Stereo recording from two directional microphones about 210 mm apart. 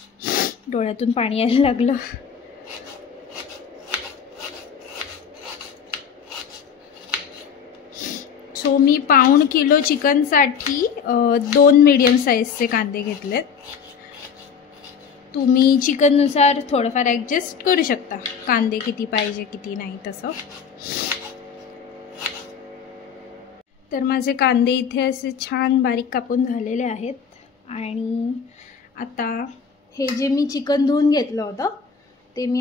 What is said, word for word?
डोळ्यातून पाणी यायला लागलं. सो मी पाऊण किलो चिकनसाठी दोन मीडियम साईजचे कांदे घेतलेत. तुम्ही चिकननुसार थोडंफार ॲडजस्ट करू शकता, कांदे किती पाहिजे किती नाही तसं. तर माझे कांदे इथे असे छान बारीक कापून झालेले आहेत. आणि आता हे जे मी चिकन धुवून घेतलं होतं ते मी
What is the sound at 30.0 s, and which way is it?
A woman's voice, 15° left (ahead or behind).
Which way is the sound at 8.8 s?
45° left (ahead or behind).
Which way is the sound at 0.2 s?
40° left (ahead or behind).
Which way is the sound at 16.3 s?
30° left (ahead or behind).